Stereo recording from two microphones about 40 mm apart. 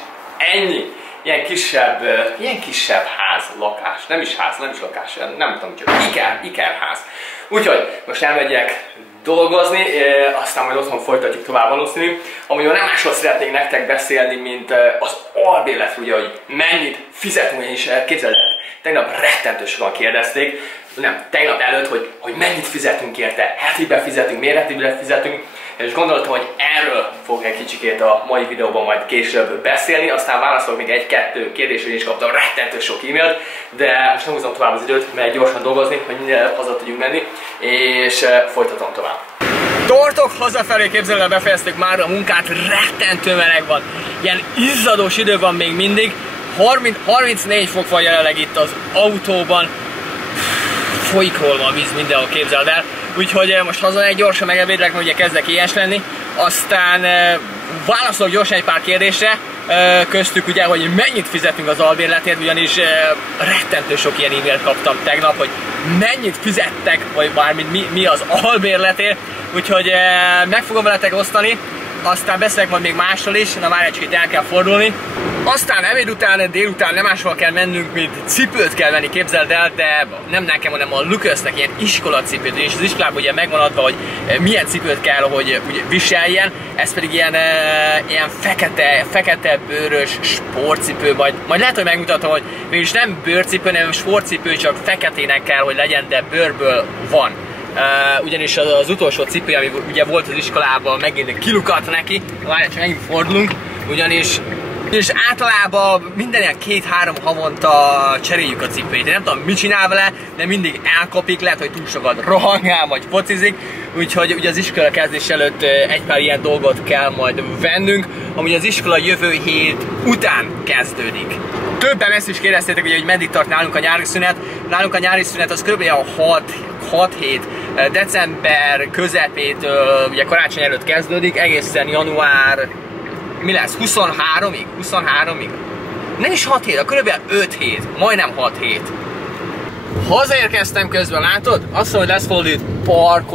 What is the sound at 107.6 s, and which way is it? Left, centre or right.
Speech, centre.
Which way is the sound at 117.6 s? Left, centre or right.
Centre.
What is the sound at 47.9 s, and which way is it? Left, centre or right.
Speech, centre.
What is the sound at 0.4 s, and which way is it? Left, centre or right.
Speech, centre.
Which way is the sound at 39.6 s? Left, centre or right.
Centre.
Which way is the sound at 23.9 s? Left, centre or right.
Centre.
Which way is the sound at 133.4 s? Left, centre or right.
Centre.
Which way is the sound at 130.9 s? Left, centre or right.
Right.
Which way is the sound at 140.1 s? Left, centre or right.
Centre.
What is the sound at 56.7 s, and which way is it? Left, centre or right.
Speech, centre.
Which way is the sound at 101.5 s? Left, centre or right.
Centre.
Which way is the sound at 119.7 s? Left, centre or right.
Centre.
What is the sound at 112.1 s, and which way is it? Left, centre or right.
Speech, centre.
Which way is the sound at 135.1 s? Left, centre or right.
Centre.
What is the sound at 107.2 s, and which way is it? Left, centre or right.
Speech, right.